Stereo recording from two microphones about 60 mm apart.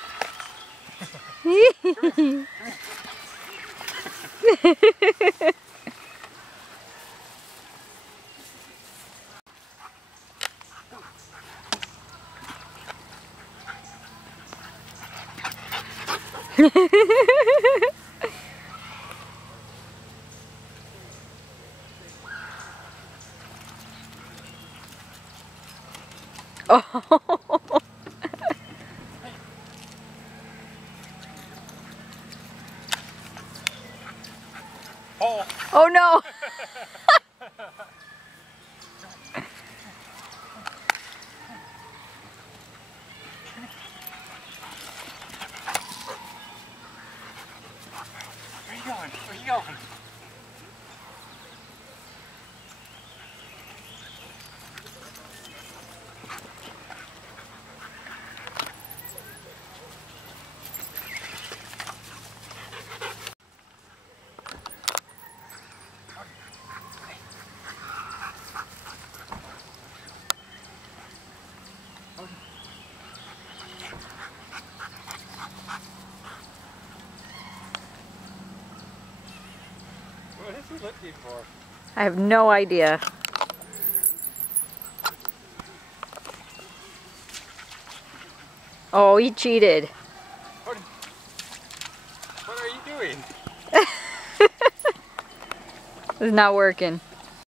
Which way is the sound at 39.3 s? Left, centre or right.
Centre.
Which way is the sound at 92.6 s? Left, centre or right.
Centre.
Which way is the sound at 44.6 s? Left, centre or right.
Centre.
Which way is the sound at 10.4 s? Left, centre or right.
Centre.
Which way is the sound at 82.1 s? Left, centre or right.
Centre.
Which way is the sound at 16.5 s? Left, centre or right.
Centre.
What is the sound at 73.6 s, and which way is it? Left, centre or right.
Dog, centre.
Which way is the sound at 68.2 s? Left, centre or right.
Right.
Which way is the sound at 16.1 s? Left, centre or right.
Right.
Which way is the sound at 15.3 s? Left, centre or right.
Centre.